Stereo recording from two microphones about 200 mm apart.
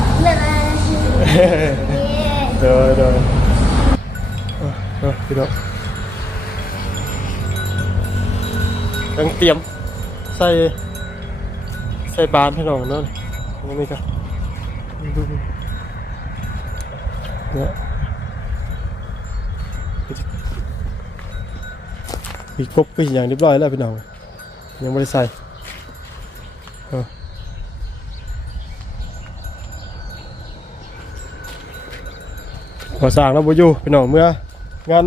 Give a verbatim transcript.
บ๊ายบายเดี๋ยวเดี๋ยวเออพี่น้องยังเตรียมใส่ใส่บานให้น้องเนาะนี่นี่ครับเนี่ยปีกบก็อย่างเรียบร้อยแล้วพี่น้องยังไม่ได้ใส่ขอสั่งแล้วบูยูพี่น้องเมื่องาน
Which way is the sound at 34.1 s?
25° left (ahead or behind).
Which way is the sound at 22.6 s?
25° left (ahead or behind).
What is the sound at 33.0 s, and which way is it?
Speech, 5° left (ahead or behind).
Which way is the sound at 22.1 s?
15° left (ahead or behind).